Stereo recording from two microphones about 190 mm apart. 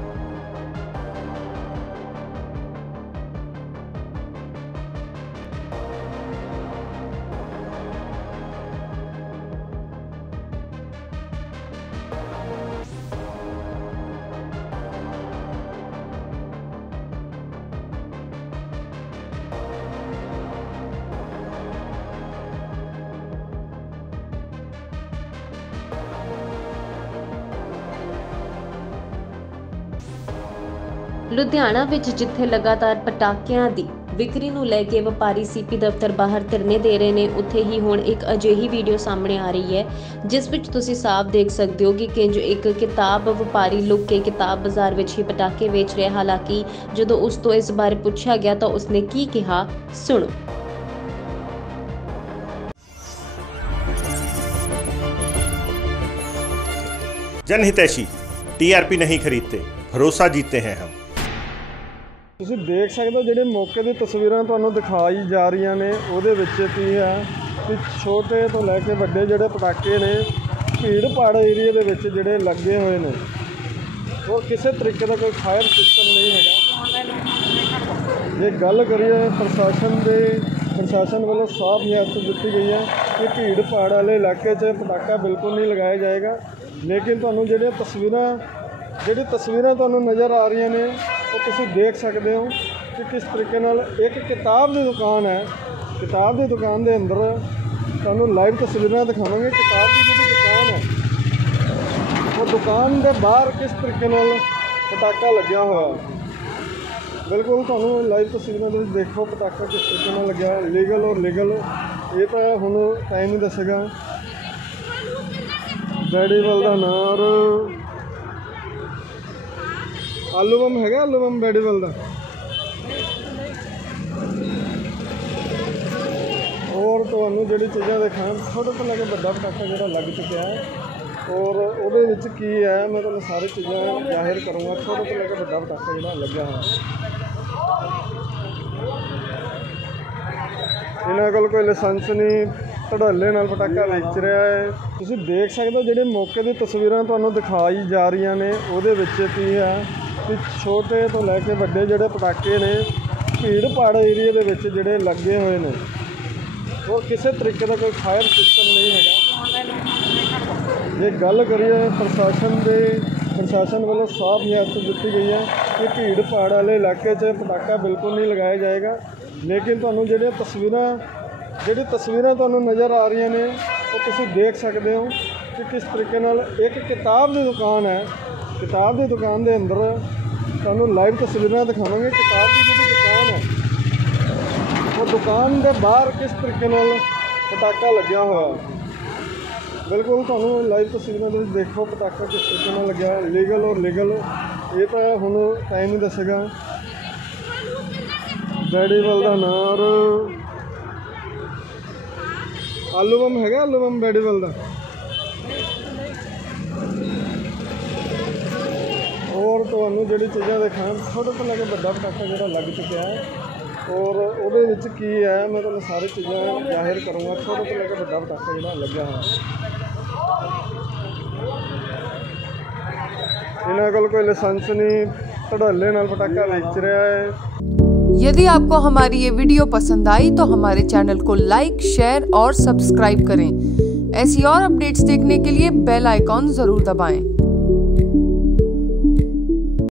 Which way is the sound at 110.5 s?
45° right (ahead or behind).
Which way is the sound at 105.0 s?
45° right (ahead or behind).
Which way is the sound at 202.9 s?
50° right (ahead or behind).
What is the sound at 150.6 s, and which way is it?
Speech, 45° right (ahead or behind).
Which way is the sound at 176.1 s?
45° right (ahead or behind).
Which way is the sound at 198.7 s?
45° right (ahead or behind).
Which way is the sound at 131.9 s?
50° right (ahead or behind).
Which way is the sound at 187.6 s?
45° right (ahead or behind).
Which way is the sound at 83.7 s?
45° right (ahead or behind).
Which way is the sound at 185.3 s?
40° right (ahead or behind).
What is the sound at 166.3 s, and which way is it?
Speech, 45° right (ahead or behind).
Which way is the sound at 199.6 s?
25° right (ahead or behind).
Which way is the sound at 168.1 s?
45° right (ahead or behind).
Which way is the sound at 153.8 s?
45° right (ahead or behind).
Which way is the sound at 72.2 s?
45° right (ahead or behind).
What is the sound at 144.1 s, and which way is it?
Speech, 50° right (ahead or behind).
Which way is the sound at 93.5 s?
45° right (ahead or behind).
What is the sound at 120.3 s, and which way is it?
Speech, 50° right (ahead or behind).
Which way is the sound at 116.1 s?
45° right (ahead or behind).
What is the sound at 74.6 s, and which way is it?
Speech, 40° right (ahead or behind).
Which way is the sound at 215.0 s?
50° right (ahead or behind).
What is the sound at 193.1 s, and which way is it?
A man's voice, 45° right (ahead or behind).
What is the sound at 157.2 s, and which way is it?
Speech, 40° right (ahead or behind).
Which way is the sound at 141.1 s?
50° right (ahead or behind).